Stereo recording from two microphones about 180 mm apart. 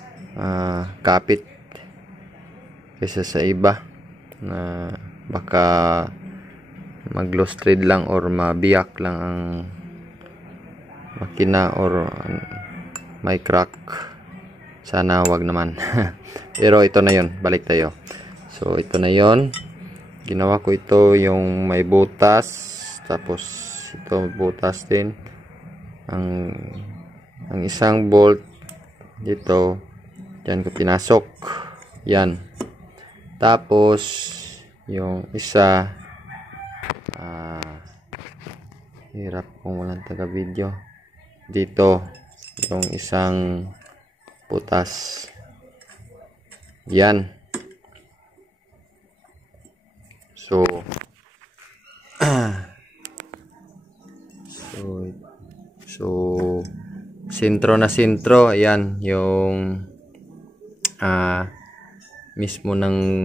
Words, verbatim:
uh, kapit kaysa sa iba na baka mag loose thread lang or mabiyak lang ang makina or may crack. Sana wag naman. Pero ito na yon, balik tayo. So ito na yon, ginawa ko ito yung may butas, tapos ito butas din. Ang ang isang bolt dito, yan ko pinasok, yan. Tapos yung isa, ah, hirap kung walang taga video. Dito yung isang butas, yan. So so so sintro na sintro, ayan yung ah uh, mismo ng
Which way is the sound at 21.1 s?
15° right (ahead or behind).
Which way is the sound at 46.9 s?
20° right (ahead or behind).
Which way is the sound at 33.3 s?
25° right (ahead or behind).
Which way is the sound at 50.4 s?
15° right (ahead or behind).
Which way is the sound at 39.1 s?
15° right (ahead or behind).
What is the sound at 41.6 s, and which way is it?
Speech, 15° right (ahead or behind).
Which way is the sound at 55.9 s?
15° left (ahead or behind).